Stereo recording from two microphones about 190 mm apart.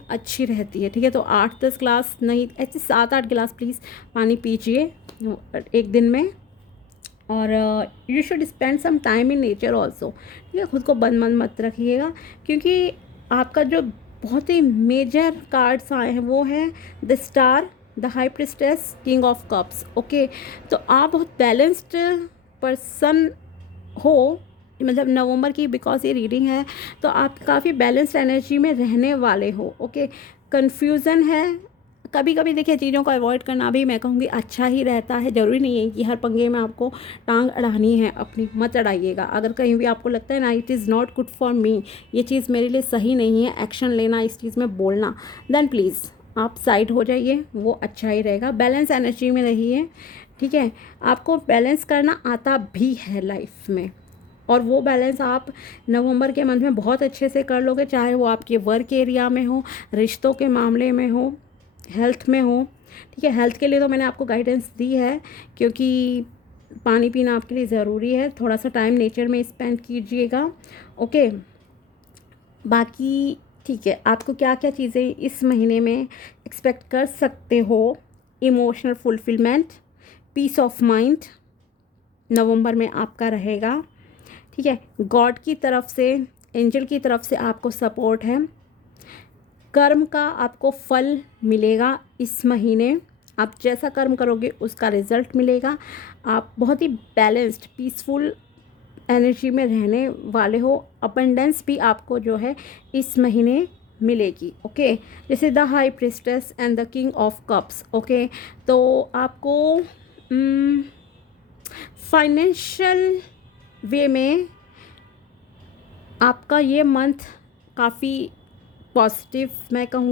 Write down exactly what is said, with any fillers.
अच्छी रहती है, ठीक है। तो आठ दस गिलास नहीं, ऐसे सात आठ गिलास प्लीज़ पानी पीजिए एक दिन में। और you should spend some time in nature also, ठीक है। खुद को बंद बंद मत रखिएगा, क्योंकि आपका जो बहुत ही मेजर कार्ड्स आए हैं वो है the star, the high priestess, king of cups, okay. तो आप बहुत बैलेंस्ड पर्सन हो, मतलब नवंबर की बिकॉज ये रीडिंग है तो आप काफ़ी बैलेंस्ड एनर्जी में रहने वाले हो, ओके। कन्फ्यूज़न है, कभी कभी देखिए चीज़ों को अवॉइड करना भी मैं कहूँगी अच्छा ही रहता है। ज़रूरी नहीं है कि हर पंगे में आपको टांग अड़ानी है अपनी, मत अड़ाइएगा। अगर कहीं भी आपको लगता है ना it is not good for me, ये चीज़ मेरे लिए सही नहीं है, एक्शन लेना, इस चीज़ में बोलना, देन प्लीज़ आप साइड हो जाइए, वो अच्छा ही रहेगा। बैलेंस एनर्जी में रहिए, ठीक है। आपको बैलेंस करना आता भी है लाइफ में, और वो बैलेंस आप नवंबर के मंथ में बहुत अच्छे से कर लोगे, चाहे वो आपके वर्क एरिया में हो, रिश्तों के मामले में हो, हेल्थ में हो, ठीक है। हेल्थ के लिए तो मैंने आपको गाइडेंस दी है, क्योंकि पानी पीना आपके लिए ज़रूरी है। थोड़ा सा टाइम नेचर में स्पेंड कीजिएगा, ओके। बाकी ठीक है, आपको क्या क्या चीज़ें इस महीने में एक्सपेक्ट कर सकते हो? Emotional fulfilment, piece of mind नवंबर में आपका रहेगा, ठीक है। गॉड की तरफ से, एंजल की तरफ से आपको सपोर्ट है। कर्म का आपको फल मिलेगा इस महीने, आप जैसा कर्म करोगे उसका रिज़ल्ट मिलेगा। आप बहुत ही बैलेंस्ड पीसफुल एनर्जी में रहने वाले हो। अबंडेंस भी आपको जो है इस महीने मिलेगी, ओके। जैसे the high priestess and the king of cups, okay. तो आपको फाइनेंशियल वे में आपका ये मंथ काफ़ी पॉजिटिव मैं कहूँ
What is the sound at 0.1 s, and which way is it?
Speech, 50° left (ahead or behind).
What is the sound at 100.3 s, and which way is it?
A woman's voice, 45° left (ahead or behind).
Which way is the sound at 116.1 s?
45° left (ahead or behind).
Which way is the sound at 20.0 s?
50° left (ahead or behind).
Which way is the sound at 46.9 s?
50° left (ahead or behind).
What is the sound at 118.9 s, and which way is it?
A woman's voice, 50° left (ahead or behind).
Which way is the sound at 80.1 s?
45° left (ahead or behind).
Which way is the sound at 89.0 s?
50° left (ahead or behind).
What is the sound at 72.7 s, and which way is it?
A woman's voice, 45° left (ahead or behind).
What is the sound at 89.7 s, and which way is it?
A woman's voice, 50° left (ahead or behind).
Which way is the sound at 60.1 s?
50° left (ahead or behind).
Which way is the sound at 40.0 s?
50° left (ahead or behind).